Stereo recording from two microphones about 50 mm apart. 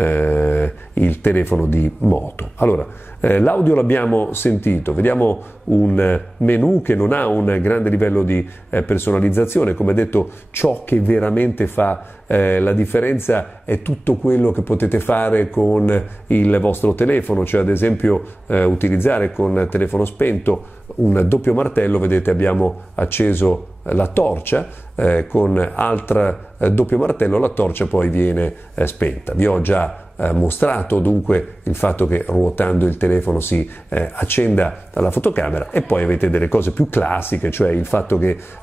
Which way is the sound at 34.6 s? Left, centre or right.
Left.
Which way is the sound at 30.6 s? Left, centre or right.
Left.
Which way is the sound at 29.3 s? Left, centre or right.
Left.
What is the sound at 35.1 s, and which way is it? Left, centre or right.
Speech, left.